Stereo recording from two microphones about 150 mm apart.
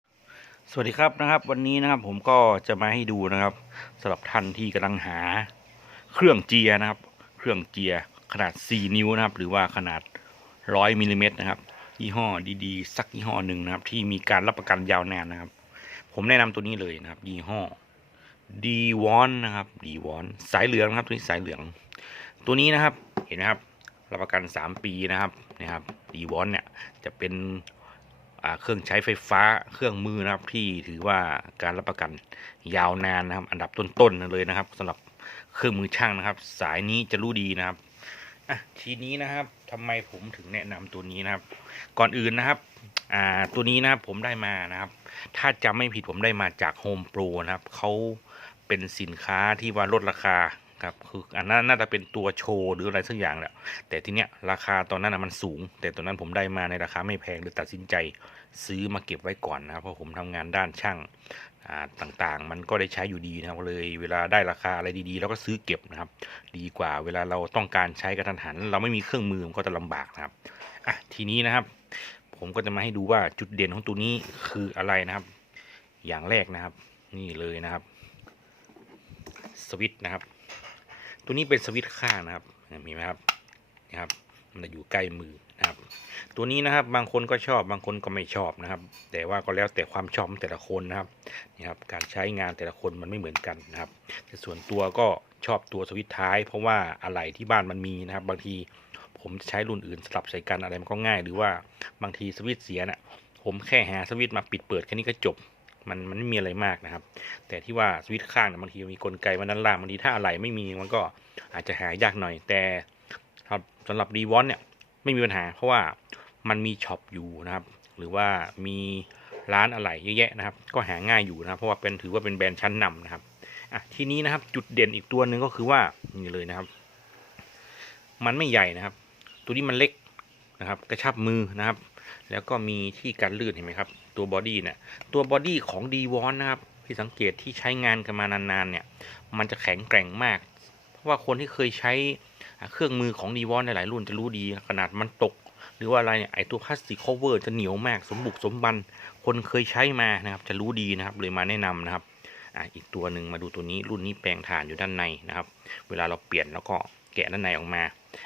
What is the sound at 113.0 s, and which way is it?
Speech, 10° left (ahead or behind).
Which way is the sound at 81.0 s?
15° left (ahead or behind).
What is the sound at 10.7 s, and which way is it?
Speech, 5° left (ahead or behind).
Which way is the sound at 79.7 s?
5° left (ahead or behind).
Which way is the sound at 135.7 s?
15° left (ahead or behind).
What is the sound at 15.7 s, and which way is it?
A man's voice, 15° right (ahead or behind).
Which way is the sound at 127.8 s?
10° left (ahead or behind).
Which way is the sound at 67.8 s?
Centre (ahead or behind).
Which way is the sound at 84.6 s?
5° left (ahead or behind).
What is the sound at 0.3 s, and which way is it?
Speech, centre (ahead or behind).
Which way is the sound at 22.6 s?
10° left (ahead or behind).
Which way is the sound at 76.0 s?
15° left (ahead or behind).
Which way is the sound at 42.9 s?
10° left (ahead or behind).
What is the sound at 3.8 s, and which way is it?
Speech, centre (ahead or behind).